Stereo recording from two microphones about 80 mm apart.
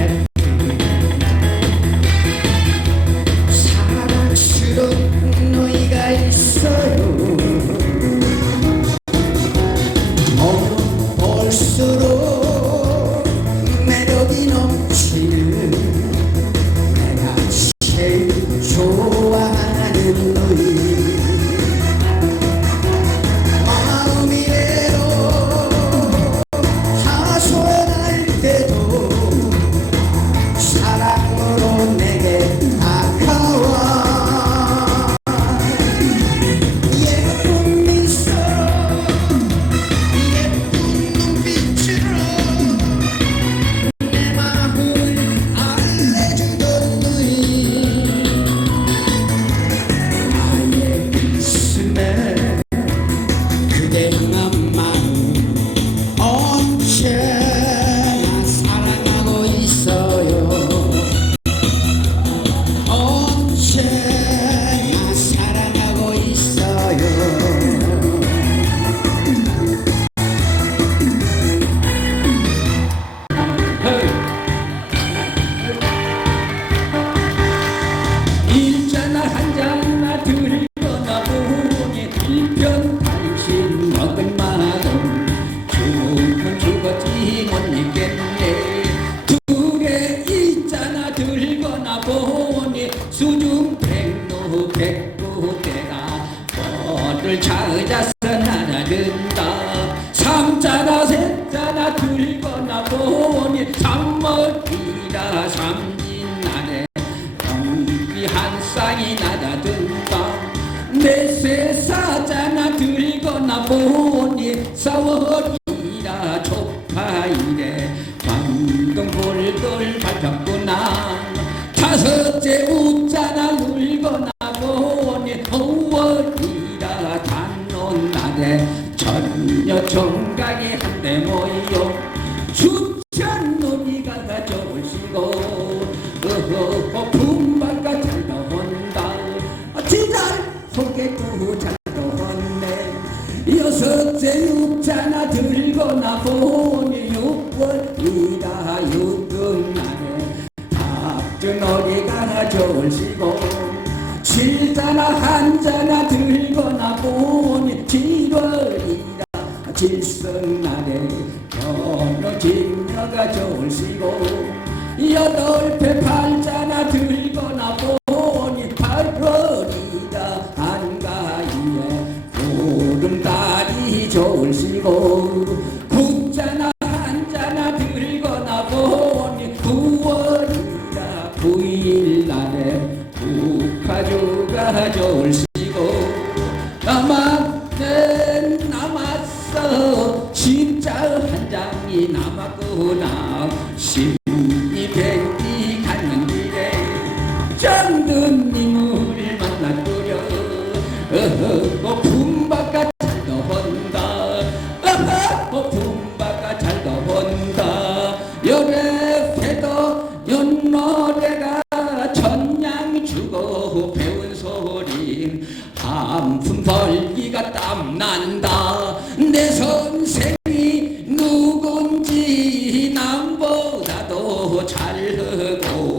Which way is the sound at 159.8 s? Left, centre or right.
Right.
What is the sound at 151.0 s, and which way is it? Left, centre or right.
Music, right.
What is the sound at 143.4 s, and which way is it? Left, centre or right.
Music, right.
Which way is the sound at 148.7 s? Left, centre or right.
Right.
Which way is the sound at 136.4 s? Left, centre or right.
Right.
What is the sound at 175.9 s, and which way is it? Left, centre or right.
Music, right.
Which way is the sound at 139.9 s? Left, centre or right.
Right.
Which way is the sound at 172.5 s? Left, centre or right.
Right.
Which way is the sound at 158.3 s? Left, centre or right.
Right.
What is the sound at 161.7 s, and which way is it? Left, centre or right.
Music, right.